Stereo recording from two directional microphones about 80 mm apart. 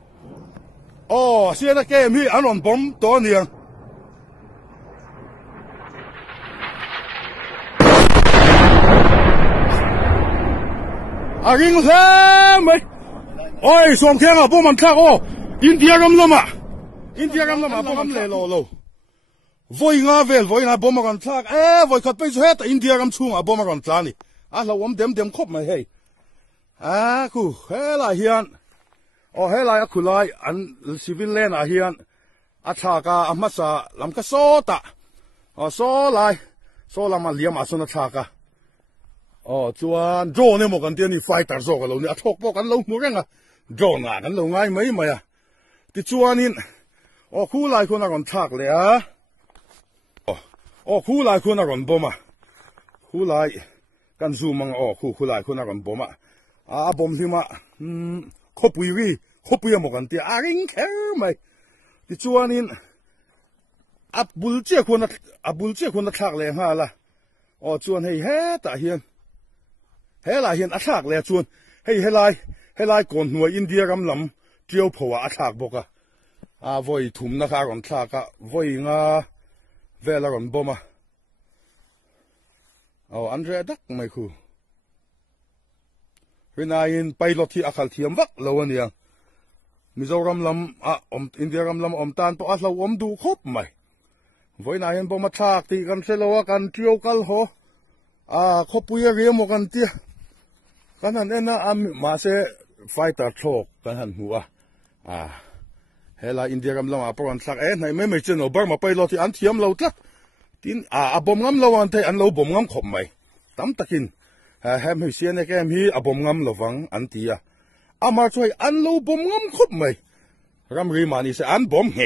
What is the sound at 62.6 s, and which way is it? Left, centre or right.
A man's voice, left.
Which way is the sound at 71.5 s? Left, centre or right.
Left.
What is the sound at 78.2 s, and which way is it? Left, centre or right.
A man's voice, left.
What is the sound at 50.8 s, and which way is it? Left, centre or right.
A man's voice, left.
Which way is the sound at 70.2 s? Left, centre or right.
Centre.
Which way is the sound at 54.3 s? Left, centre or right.
Left.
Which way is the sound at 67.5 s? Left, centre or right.
Centre.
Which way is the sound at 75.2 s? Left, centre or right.
Left.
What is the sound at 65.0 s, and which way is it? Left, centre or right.
Speech, centre.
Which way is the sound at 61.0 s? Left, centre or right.
Left.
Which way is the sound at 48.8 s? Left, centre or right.
Centre.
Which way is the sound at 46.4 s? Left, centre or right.
Left.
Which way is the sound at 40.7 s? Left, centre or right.
Centre.